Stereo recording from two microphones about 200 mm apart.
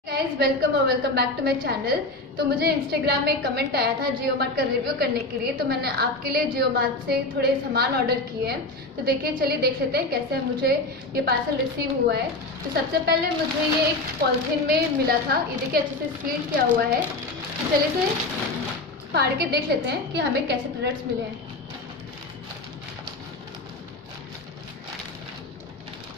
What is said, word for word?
Guys welcome और welcome back to my channel. तो मुझे इंस्टाग्राम में एक कमेंट आया था जियो मार्ट का रिव्यू करने के लिए, तो मैंने आपके लिए जियो मार्ट से थोड़े सामान ऑर्डर किए हैं। तो देखिए, चलिए देख लेते हैं कैसे मुझे ये पार्सल रिसीव हुआ है। तो सबसे पहले मुझे ये एक पॉलिथीन में मिला था, ये देखिए अच्छे से सील किया हुआ है। तो चलिए से फाड़ के देख लेते हैं कि हमें कैसे प्रोडक्ट्स मिले हैं।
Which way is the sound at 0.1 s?
50° right (ahead or behind).